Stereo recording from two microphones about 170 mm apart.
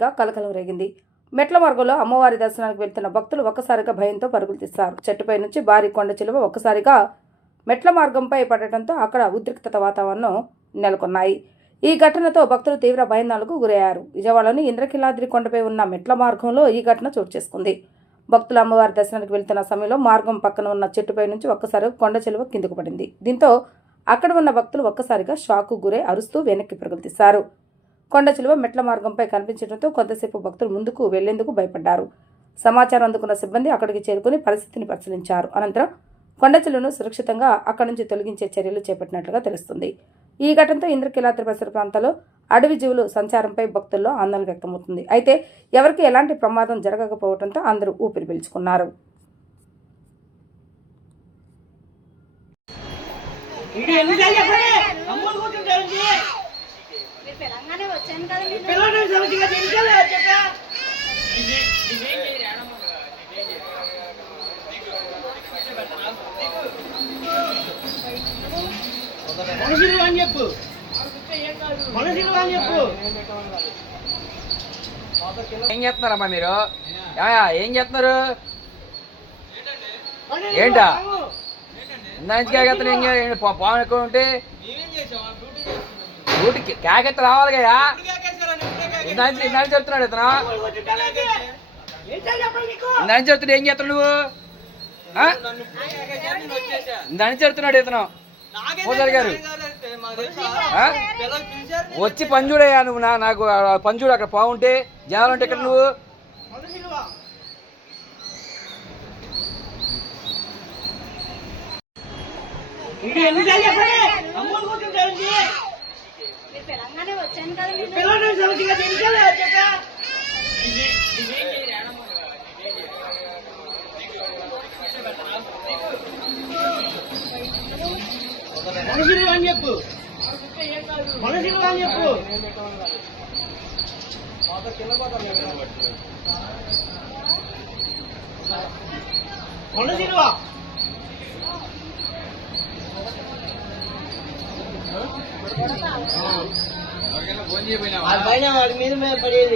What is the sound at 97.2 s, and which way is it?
A man's voice, 10° left (ahead or behind).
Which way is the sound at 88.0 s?
40° left (ahead or behind).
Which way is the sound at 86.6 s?
10° left (ahead or behind).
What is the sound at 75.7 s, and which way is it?
A man's voice, 10° left (ahead or behind).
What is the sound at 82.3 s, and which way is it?
A man's voice, 10° left (ahead or behind).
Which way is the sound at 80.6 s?
10° left (ahead or behind).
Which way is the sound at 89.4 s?
15° left (ahead or behind).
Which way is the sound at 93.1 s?
5° left (ahead or behind).